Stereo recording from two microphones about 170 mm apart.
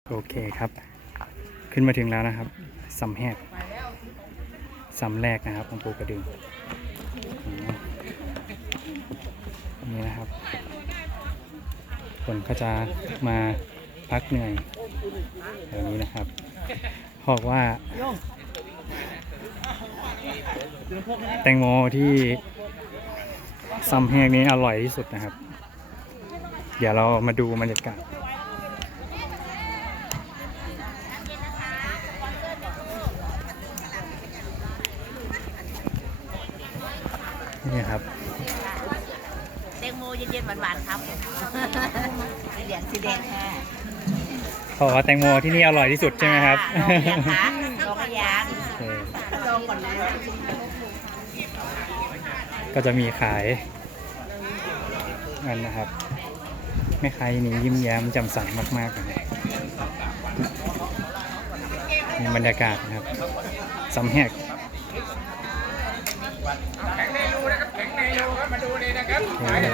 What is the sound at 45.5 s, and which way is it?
Speech, 10° left (ahead or behind).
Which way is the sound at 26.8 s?
20° left (ahead or behind).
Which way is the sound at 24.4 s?
15° left (ahead or behind).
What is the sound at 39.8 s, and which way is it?
Snake, centre (ahead or behind).